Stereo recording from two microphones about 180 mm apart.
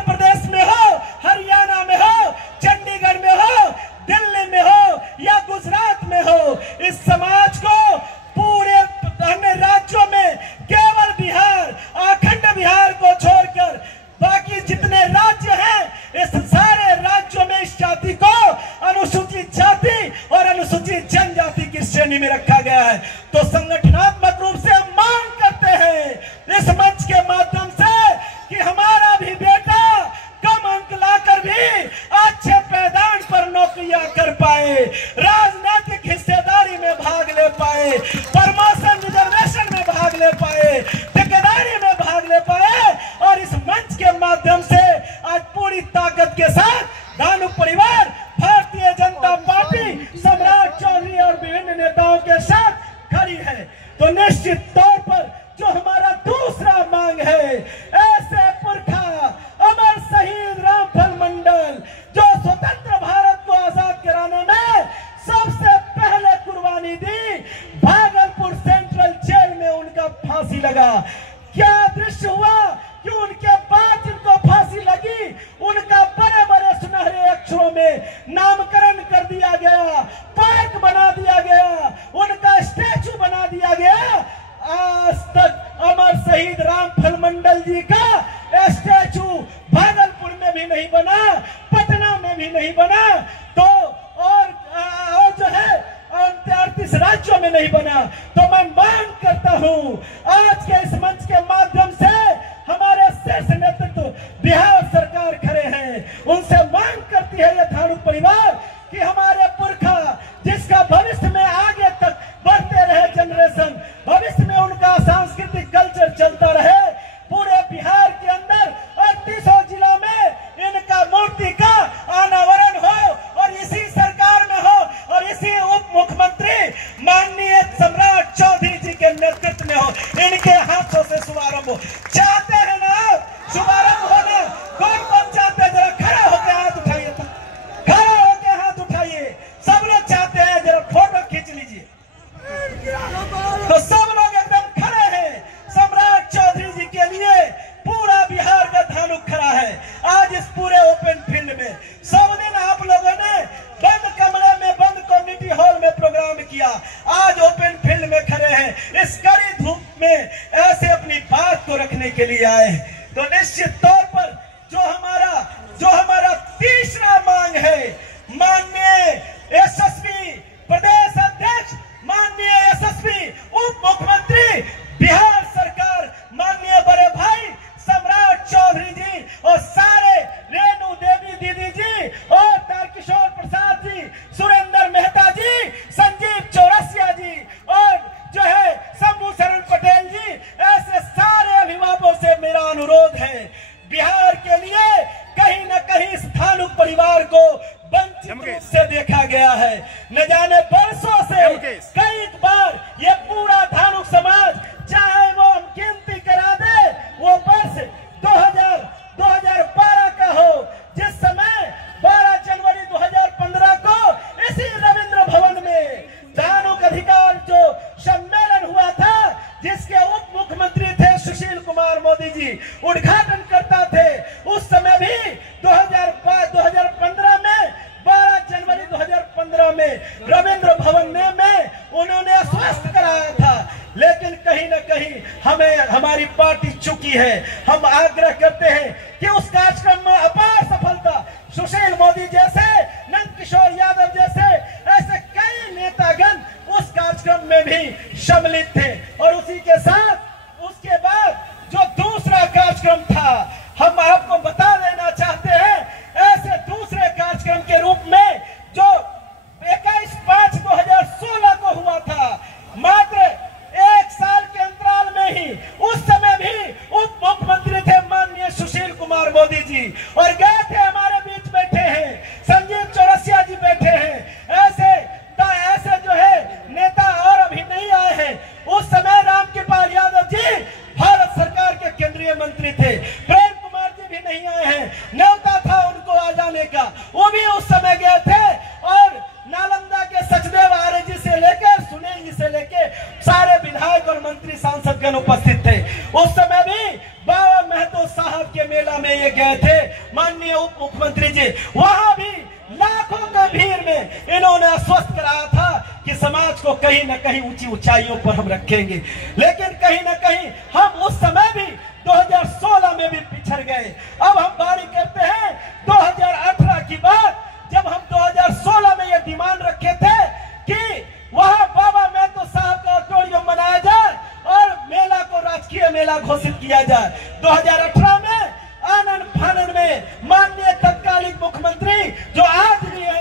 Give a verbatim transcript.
प्रदेश में हो, हरियाणा में हो, चंडीगढ़ में हो, दिल्ली में हो या गुजरात में हो, इस समाज को पूरे अन्य राज्यों में केवल बिहार, अखंड बिहार को छोड़कर बाकी जितने राज्य हैं, इस सारे राज्यों में इस जाति को अनुसूचित जाति और अनुसूचित जनजाति की श्रेणी में रखा गया है। तो संगठनात्मक रूप से हम मांग करते हैं इस मंच के माध्यम से कि हमारा भी बेटा कम अंक लाकर भी अच्छे पैदान पर नौकरियां कर पाए, राजनीतिक हिस्सेदारी में भाग ले पाए, प्रमोशन रिजर्वेशन में भाग ले पाए, ठेकेदारी में भाग ले पाए। और इस मंच के माध्यम से आज पूरी ताकत के साथ दानू परिवार, भारतीय जनता पार्टी, सम्राट चौधरी और विभिन्न नेताओं के साथ खड़ी है। तो निश्चित तौर पर जो हमारा दूसरा मांग है, ऐसे पुरखा अमर शहीद रामफल मंडल जो स्वतंत्र भारत को आजाद कराने में सबसे पहले कुर्बानी दी, भागलपुर सेंट्रल जेल में उनका फांसी लगा। क्या दृश्य हुआ कि उनके बाद जिनको फांसी लगी उनका बड़े बड़े सुनहरे अक्षरों में नामकरण कर दिया गया, पार्क बना दिया गया, उनका स्टैचू बना दिया गया। आज तक अमर शहीद रामफल मंडल जी का स्टैचू भागलपुर में भी नहीं बना, पटना में भी नहीं बना, तो और, और जो है अड़तीस राज्यों में नहीं बना। तो मैं मांग करता हूं आज के इस मंच के माध्यम से हमारे शीर्ष नेतृत्व बिहार सरकार खड़े हैं, उनसे मांग करती है ये दानू परिवार कि हमारे पुरखा जिसका भविष्य में आगे तक बढ़ते रहे जनरेशन, भविष्य में उनका सांस्कृतिक कल्चर चलता रहे, पूरे बिहार के अंदर अड़तीसों जिला में इनका मूर्ति का अनावरण हो और इसी सरकार में हो और इसी उप मुख्यमंत्री माननीय सम्राट चौधरी जी के नेतृत्व में हो, इनके हाथों से शुभारंभ हो। चाहते हैं ना शुभारंभ होना? कौन कौन चाहते हैं? जरा खड़ा होकर हाथ उठाइए, खड़ा होकर हाथ उठाइए। सब लोग चाहते हैं, जरा फोटो खींच लीजिए। तो सब लोग एकदम खड़े हैं सम्राट चौधरी जी के लिए। पूरा बिहार का दानू खड़ा है आज इस पूरे ओपन फील्ड में। सब दिन आप लोगों ने बंद कमरे में, बंद कम्युनिटी हॉल में प्रोग्राम किया, आज ओपन फील्ड में खड़े हैं इस कड़ी धूप में ऐसे अपनी बात को रखने के लिए आए हैं। तो निश्चित तौर पर जो हमारा जो हमारा तीसरा मांग है, माननीय यशस्वी प्रदेश अध्यक्ष माननीय यशस्वी उप मुख्यमंत्री बिहार सरकार, माननीय बड़े भाई सम्राट चौधरी जी और सारे रेणु देवी दीदी जी और तारकिशोर प्रसाद जी, सुरेंद्र मेहता जी, संजीव चौरसिया जी और जो है शंभू शरण पटेल जी, ऐसे सारे अभिभावकों से मेरा अनुरोध है, बिहार के लिए कहीं न कहीं स्थानीय परिवार को वंचित रूप से देखा गया है। न जाने वर्षों से कई बार ये पूरा धानुक समाज, चाहे वो हम गिनती करा दे, वो वर्ष दो हज़ार बारह का हो, जिस समय बारह जनवरी दो हज़ार पंद्रह को इसी रविंद्र भवन में धानुक अधिकार जो सम्मेलन हुआ था, जिसके उप मुख्यमंत्री थे सुशील कुमार मोदी जी, उद्घाटन करता थे। उस समय भी दो हज़ार पंद्रह में बारह जनवरी दो हज़ार पंद्रह में रविंद्र भवन में, में उन्होंने आश्वस्त कराया था, लेकिन कहीं न कहीं हमें हमारी पार्टी चुकी है। हम आग्रह करते हैं कि उस कार्यक्रम में अपार सफलता, सुशील मोदी जैसे, नंदकिशोर यादव जैसे ऐसे कई नेतागण उस कार्यक्रम में भी सम्मिलित थे। और उसी के साथ उसके बाद जो दूसरा कार्यक्रम था, हम आपको बता देना चाहते हैं, ऐसे दूसरे कार्यक्रम के रूप में जो इक्कीस पाँच दो हज़ार सोलह को हुआ था, मात्र एक साल के अंतराल में ही, उस समय भी उप मुख्यमंत्री थे माननीय सुशील कुमार मोदी जी, और गए थे, हमारे बीच बैठे हैं, संजीव चौरसिया जी बैठे हैं, ऐसे ऐसे जो है नेता और अभी नहीं आए हैं। उस समय रामकृपाल यादव जी भारत सरकार के केंद्रीय मंत्री थे, प्रेम कुमार जी भी नहीं आए हैं, न्योता था उनको आ जाने का, वो भी उस समय गए थे। और नालंदा के सचदेव आर्य जी से लेकर सुनील जी से लेकर सारे विधायक और मंत्री सांसदगण उपस्थित थे। उस समय भी बाबा महतो साहब के मेला में ये गए थे माननीय उप मुख्यमंत्री जी, वहां भी लाखों के भीड़ में इन्होंने आश्वस्त कराया था कि समाज को कहीं न कहीं ऊंची ऊंचाइयों पर हम रखेंगे। लेकिन कहीं न कहीं हम उस समय भी दो हज़ार सोलह में भी पिछड़ गए। अब हम बारी करते हैं दो हज़ार अठारह की बात, जब हम दो हज़ार सोलह में ये डिमांड रखे थे कि वहां बाबा महतो साहब का ऑडिटोरियम बनाया जाए और मेला को राजकीय मेला घोषित किया जाए। दो हज़ार अठारह में आनंद फानन में माननीय तत्कालीन मुख्यमंत्री जो आज भी है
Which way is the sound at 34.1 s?
40° left (ahead or behind).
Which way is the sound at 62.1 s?
45° left (ahead or behind).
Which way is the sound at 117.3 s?
45° left (ahead or behind).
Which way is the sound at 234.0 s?
45° left (ahead or behind).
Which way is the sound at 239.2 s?
45° left (ahead or behind).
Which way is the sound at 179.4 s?
45° left (ahead or behind).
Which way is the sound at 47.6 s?
40° left (ahead or behind).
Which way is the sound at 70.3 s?
45° left (ahead or behind).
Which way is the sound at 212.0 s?
45° left (ahead or behind).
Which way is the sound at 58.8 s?
45° left (ahead or behind).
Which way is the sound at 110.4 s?
45° left (ahead or behind).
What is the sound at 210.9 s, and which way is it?
Music, 50° left (ahead or behind).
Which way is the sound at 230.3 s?
45° left (ahead or behind).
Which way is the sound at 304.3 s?
40° left (ahead or behind).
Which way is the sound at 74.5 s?
45° left (ahead or behind).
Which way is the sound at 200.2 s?
40° left (ahead or behind).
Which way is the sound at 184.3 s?
45° left (ahead or behind).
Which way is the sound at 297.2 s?
35° left (ahead or behind).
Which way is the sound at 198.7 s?
40° left (ahead or behind).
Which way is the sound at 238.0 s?
45° left (ahead or behind).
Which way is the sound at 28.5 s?
40° left (ahead or behind).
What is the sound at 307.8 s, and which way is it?
Speech, 35° left (ahead or behind).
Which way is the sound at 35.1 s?
35° left (ahead or behind).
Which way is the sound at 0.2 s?
45° left (ahead or behind).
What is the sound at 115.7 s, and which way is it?
Music, 45° left (ahead or behind).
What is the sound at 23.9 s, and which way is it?
Music, 40° left (ahead or behind).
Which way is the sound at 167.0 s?
40° left (ahead or behind).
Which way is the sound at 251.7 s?
40° left (ahead or behind).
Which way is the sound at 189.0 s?
40° left (ahead or behind).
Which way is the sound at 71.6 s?
50° left (ahead or behind).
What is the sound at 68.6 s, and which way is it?
Music, 45° left (ahead or behind).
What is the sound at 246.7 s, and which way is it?
Music, 45° left (ahead or behind).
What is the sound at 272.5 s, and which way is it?
Music, 40° left (ahead or behind).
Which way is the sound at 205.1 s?
45° left (ahead or behind).